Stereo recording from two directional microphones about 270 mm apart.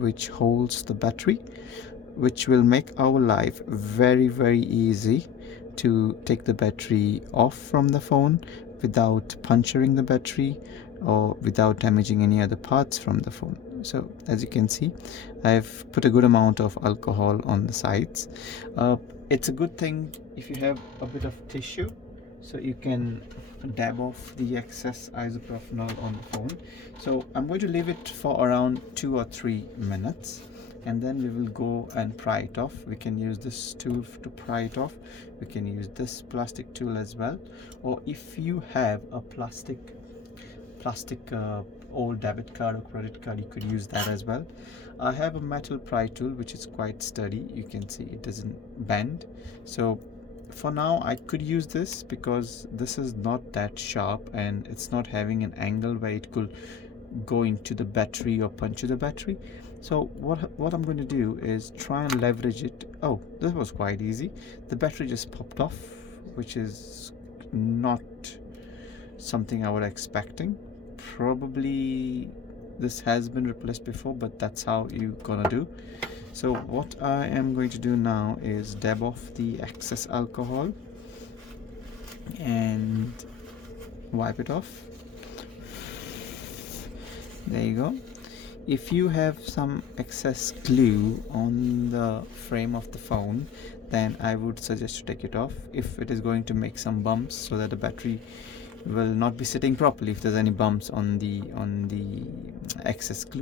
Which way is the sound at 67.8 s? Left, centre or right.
Left.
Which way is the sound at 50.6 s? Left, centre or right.
Left.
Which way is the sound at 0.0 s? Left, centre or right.
Left.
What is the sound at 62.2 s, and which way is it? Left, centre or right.
Speech, left.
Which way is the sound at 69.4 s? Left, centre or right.
Left.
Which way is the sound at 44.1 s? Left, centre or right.
Left.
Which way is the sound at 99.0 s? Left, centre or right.
Left.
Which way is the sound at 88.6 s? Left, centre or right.
Left.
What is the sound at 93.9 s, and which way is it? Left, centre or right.
Speech, left.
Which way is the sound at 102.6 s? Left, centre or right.
Left.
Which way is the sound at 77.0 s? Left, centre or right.
Left.